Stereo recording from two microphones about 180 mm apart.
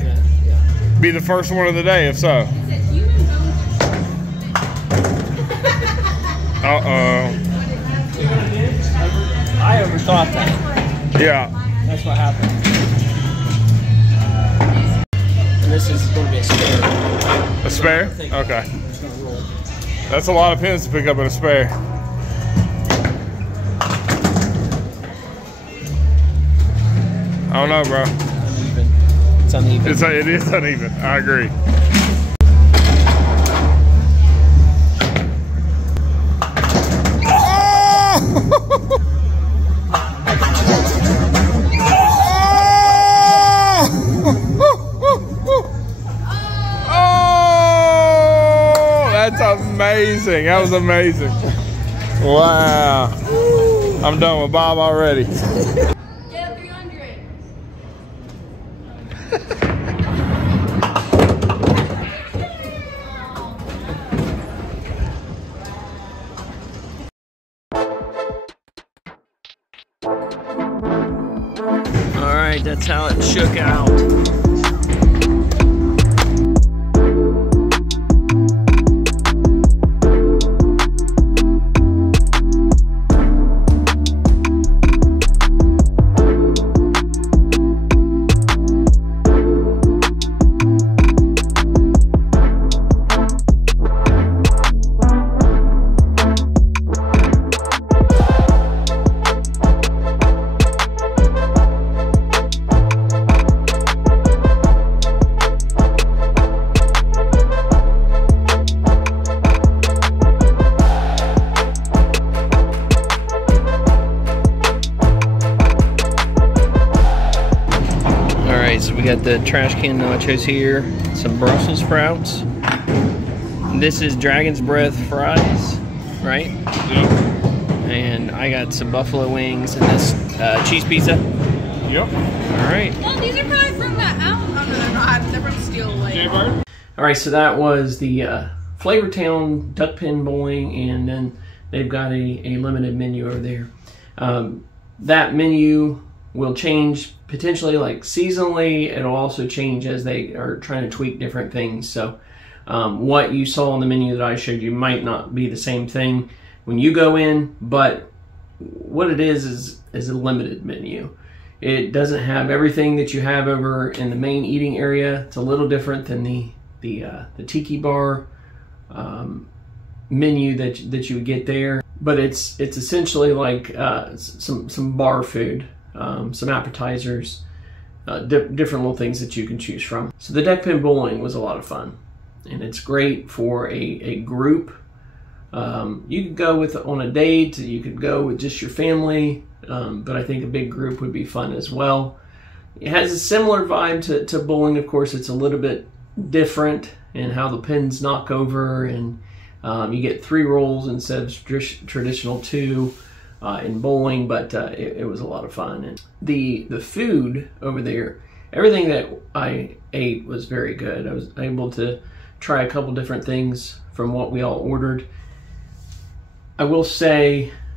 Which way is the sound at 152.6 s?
5° right (ahead or behind).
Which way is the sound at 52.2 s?
30° right (ahead or behind).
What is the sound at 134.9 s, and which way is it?
Speech, 90° right.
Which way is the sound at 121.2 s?
5° right (ahead or behind).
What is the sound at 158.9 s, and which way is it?
Speech, 5° right (ahead or behind).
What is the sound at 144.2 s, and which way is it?
Speech, 5° right (ahead or behind).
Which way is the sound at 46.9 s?
Centre (ahead or behind).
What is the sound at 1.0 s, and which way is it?
A man's voice, 5° right (ahead or behind).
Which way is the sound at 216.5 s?
5° right (ahead or behind).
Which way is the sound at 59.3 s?
5° right (ahead or behind).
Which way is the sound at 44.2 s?
5° left (ahead or behind).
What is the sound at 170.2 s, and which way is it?
Speech, 5° right (ahead or behind).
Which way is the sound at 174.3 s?
5° right (ahead or behind).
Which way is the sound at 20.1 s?
10° right (ahead or behind).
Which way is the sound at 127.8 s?
5° right (ahead or behind).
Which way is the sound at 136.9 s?
5° right (ahead or behind).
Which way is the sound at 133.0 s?
60° right (ahead or behind).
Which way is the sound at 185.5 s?
5° right (ahead or behind).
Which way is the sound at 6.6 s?
5° right (ahead or behind).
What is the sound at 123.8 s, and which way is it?
Speech, 5° right (ahead or behind).